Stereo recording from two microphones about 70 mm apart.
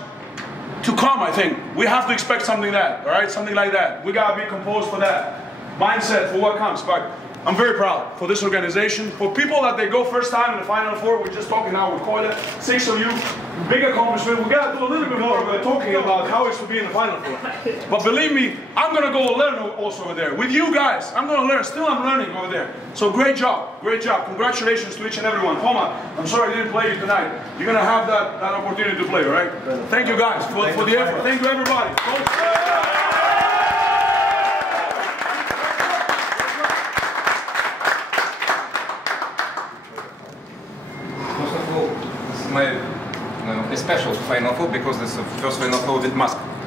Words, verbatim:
to come, I think. We have to expect something like that, all right? Something like that. We gotta be composed for that. Mindset for what comes. But I'm very proud for this organization. For people that they go first time in the Final Four, we're just talking now with Koile, six of you, big accomplishment. We gotta do a little bit more of talking about how it's to be in the Final Four. But believe me, I'm gonna go learn also over there. With you guys, I'm gonna learn. Still I'm learning over there. So great job, great job. Congratulations to each and everyone. Homa, I'm sorry I didn't play you tonight. You're gonna have that, that opportunity to play, all right? Thank you guys for, for the effort. Thank you everybody. My uh, a special Final Four because it's the first Final Four with mask.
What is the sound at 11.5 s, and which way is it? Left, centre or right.
Speech, right.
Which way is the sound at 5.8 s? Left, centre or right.
Centre.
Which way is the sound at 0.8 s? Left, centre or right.
Centre.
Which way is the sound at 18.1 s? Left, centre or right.
Centre.